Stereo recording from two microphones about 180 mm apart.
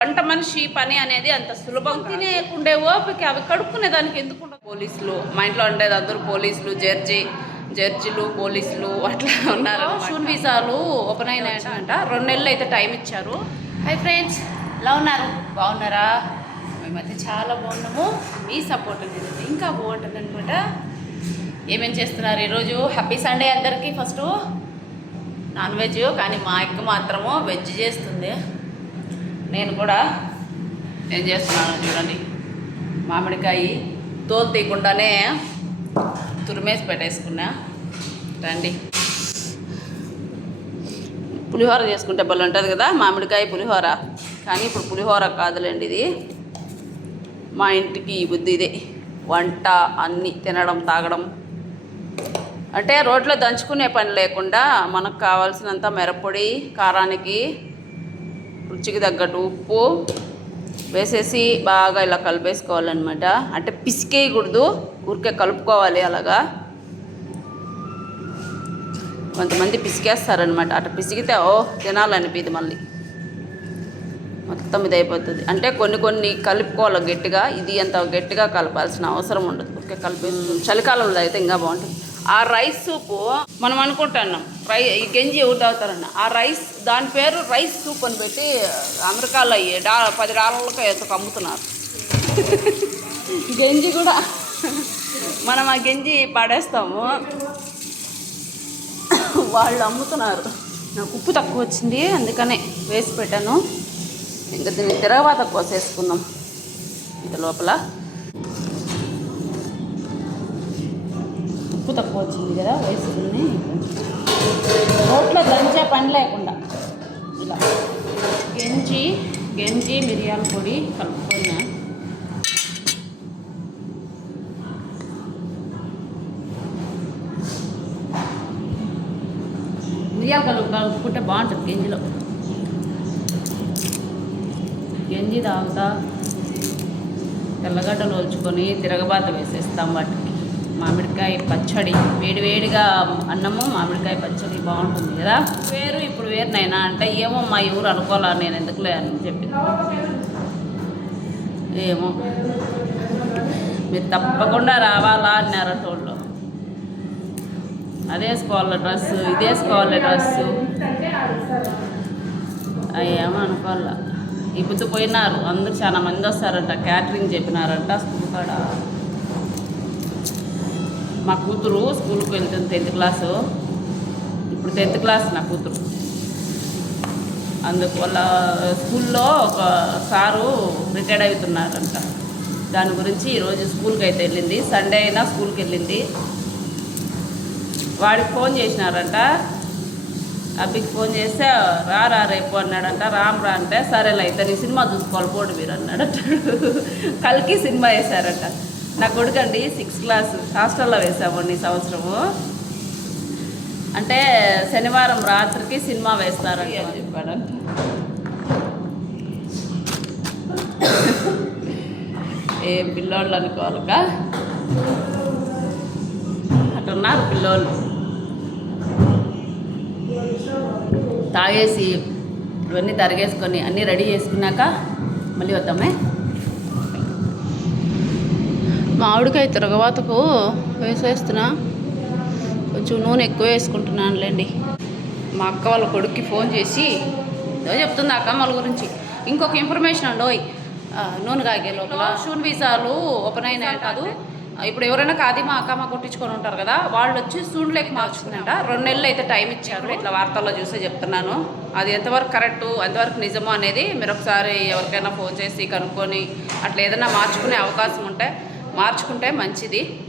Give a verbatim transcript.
వంట మనిషి పని అనేది అంత సులభం తినేకుండే ఓపిక అవి కడుక్కునే దానికి ఎందుకు పోలీసులు మా ఇంట్లో ఉండేది అందరూ పోలీసులు జడ్జి జడ్జిలు పోలీసులు అట్లా ఉన్నారు. షూన్ వీసాలు ఓపెన్ అయినాయంట, రెండు నెలలు అయితే టైం ఇచ్చారు. హై ఫ్రెండ్స్, ఎలా ఉన్నారు? బాగున్నారా? మేమైతే చాలా బాగున్నాము. మీ సపోర్ట్ అనేది ఇంకా బాగుంటుంది అనమాట. ఏమేం చేస్తున్నారు ఈరోజు? హ్యాపీ సండే అందరికీ. ఫస్ట్ నాన్ వెజ్, కానీ మా అక్క మాత్రము వెజ్ చేస్తుంది. నేను కూడా ఏం చేస్తున్నాను చూడండి, మామిడికాయ తోలు తీయకుండానే తురిమేసి పెట్టేసుకున్నా. రండి, పులిహోర చేసుకుంటే బలం ఉంటుంది కదా, మామిడికాయ పులిహోర. కానీ ఇప్పుడు పులిహోర కాదులేండి, ఇది మా ఇంటికి ఈ బుద్ధి ఇదే. వంట అన్నీ తినడం తాగడం అంటే రోట్లో దంచుకునే పని లేకుండా మనకు కావాల్సినంత మిరప్పొడి, కారానికి రుచికి తగ్గట్టు ఉప్పు వేసేసి బాగా ఇలా కలిపేసుకోవాలన్నమాట. అంటే పిసికేయకూడదు, ఊరికే కలుపుకోవాలి అలాగా. కొంతమంది పిసికేస్తారనమాట, అట్లా పిసికితే ఓ తినాలనిపిది మళ్ళీ మొత్తం ఇది అయిపోతుంది. అంటే కొన్ని కొన్ని కలుపుకోవాలి గట్టిగా, ఇది అంత గట్టిగా కలపాల్సిన అవసరం ఉండదు. ఊరికే కలిపి చలికాలంలో అయితే ఇంకా బాగుంటుంది. ఆ రైస్ సూపు మనం అనుకుంటున్నాం రై ఈ గంజి ఎవరు తాగుతారన్న, ఆ రైస్ దాని పేరు రైస్ సూప్ అని పెట్టి అమెరికాలో డా పది డాలర్లకు ఎంతకు అమ్ముతున్నారు. గంజి కూడా మనం ఆ గంజి పడేస్తాము, వాళ్ళు అమ్ముతున్నారు. నాకు ఉప్పు తక్కువ వచ్చింది అందుకనే వేసి పెట్టాను. ఇంకా దీన్ని తిరగవాత కోసేసుకున్నాం ఇంత లోపల. ఉప్పు తక్కువ వచ్చింది కదా వేసుకుని రోట్లో దంచే పని లేకుండా ఇలా గంజి గంజి మిరియాల పొడి కలుపుకున్నా. మిరియాలు కలుపు కలుపుకుంటే బాగుంటుంది గంజిలో. గంజి తాగుతా తెల్లగడ్డలు ఒలుచుకొని తిరగబాత వేసేస్తాం వాటికి. మామిడికాయ పచ్చడి వేడివేడిగా అన్నము మామిడికాయ పచ్చడి బాగుంటుంది కదా. వేరు ఇప్పుడు వేరునైనా అంటే ఏమో మా ఊరు అనుకోలే, నేను ఎందుకులే అని చెప్పింది. ఏమో మీరు తప్పకుండా రావాలా అన్నారట వాళ్ళు. అదే వేసుకోవాలి డ్రెస్సు, ఇది వేసుకోవాలి డ్రెస్సు, ఏమో అనుకోవాలా. ఇప్పుడు పోయినారు అందరూ, చాలా మంది వస్తారంట, క్యాటరింగ్ చెప్పినారంట స్కూల్ కాడ. మా కూతురు స్కూల్కి వెళ్తుంది, టెన్త్ క్లాసు. ఇప్పుడు టెన్త్ క్లాస్ నా కూతురు. అందుకు వాళ్ళ స్కూల్లో ఒక సారు రిటైర్డ్ అవుతున్నారంట, దాని గురించి ఈరోజు స్కూల్కి అయితే వెళ్ళింది. సండే అయినా స్కూల్కి వెళ్ళింది. వాడికి ఫోన్ చేసినారంట, అబ్బికి ఫోన్ చేస్తే రా రా రేపు అన్నాడంట. రామ్ రా అంటే సరేలే అయితే నీ సినిమా చూసుకోవాలి పోడు మీరు అన్నాడట. కల్కి సినిమా వేశారంట. నా కొడుకండి సిక్స్త్ క్లాస్, హాస్టల్లో వేసామండి ఈ సంవత్సరము. అంటే శనివారం రాత్రికి సినిమా వేస్తారని అని చెప్పాడంట. ఏం పిల్లోళ్ళు అనుకోవాలక అట్టున్నారు పిల్లోళ్ళు. తాగేసి ఇవన్నీ తరిగేసుకొని అన్నీ రెడీ చేసుకున్నాక మళ్ళీ వద్దామే. మామిడికాయ తిరగవాతకు వేసేస్తున్నా, కొంచెం నూనె ఎక్కువ వేసుకుంటున్నానులేండి. మా అక్క వాళ్ళ కొడుక్కి ఫోన్ చేసి ఏదో చెప్తుంది అక్క వాళ్ళ గురించి. ఇంకొక ఇన్ఫర్మేషన్ అండి, నూనె కాగే లోపల షూన్ వీసాలు ఓపెన్ అయినాయి కాదు. ఇప్పుడు ఎవరైనా కాదిమా అక్కమ్మ కొట్టించుకొని ఉంటారు కదా, వాళ్ళు వచ్చి సూన్లోకి మార్చుకున్నాంట. రెండు నెలలు అయితే టైం ఇచ్చారు, ఇట్లా వార్తల్లో చూసే చెప్తున్నాను. అది ఎంతవరకు కరెక్టు ఎంతవరకు నిజమో అనేది మీరు ఒకసారి ఎవరికైనా ఫోన్ చేసి కనుక్కొని అట్లా ఏదైనా మార్చుకునే అవకాశం ఉంటే మార్చుకుంటే మంచిది.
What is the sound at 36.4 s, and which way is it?
A woman's voice, 5° left (ahead or behind).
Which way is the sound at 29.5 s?
5° left (ahead or behind).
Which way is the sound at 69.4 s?
Centre (ahead or behind).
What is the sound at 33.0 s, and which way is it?
A man's voice, 5° right (ahead or behind).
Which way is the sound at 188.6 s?
5° right (ahead or behind).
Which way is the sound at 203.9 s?
5° right (ahead or behind).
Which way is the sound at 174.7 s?
Centre (ahead or behind).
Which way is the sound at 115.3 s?
15° right (ahead or behind).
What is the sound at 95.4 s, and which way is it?
A woman's voice, 15° left (ahead or behind).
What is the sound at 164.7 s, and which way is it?
Speech, 5° right (ahead or behind).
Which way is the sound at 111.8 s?
15° right (ahead or behind).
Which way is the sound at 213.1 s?
5° right (ahead or behind).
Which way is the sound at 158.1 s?
5° right (ahead or behind).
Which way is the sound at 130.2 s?
10° right (ahead or behind).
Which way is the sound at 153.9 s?
5° right (ahead or behind).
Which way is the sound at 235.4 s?
5° left (ahead or behind).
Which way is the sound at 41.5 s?
5° right (ahead or behind).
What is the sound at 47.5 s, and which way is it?
A woman's voice, 5° left (ahead or behind).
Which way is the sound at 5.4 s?
10° left (ahead or behind).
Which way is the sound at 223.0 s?
5° right (ahead or behind).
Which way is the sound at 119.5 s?
35° left (ahead or behind).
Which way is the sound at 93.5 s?
25° left (ahead or behind).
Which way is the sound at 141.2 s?
5° right (ahead or behind).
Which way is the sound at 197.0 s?
Centre (ahead or behind).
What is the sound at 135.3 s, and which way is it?
Speech, 5° right (ahead or behind).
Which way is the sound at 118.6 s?
5° left (ahead or behind).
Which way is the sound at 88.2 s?
20° left (ahead or behind).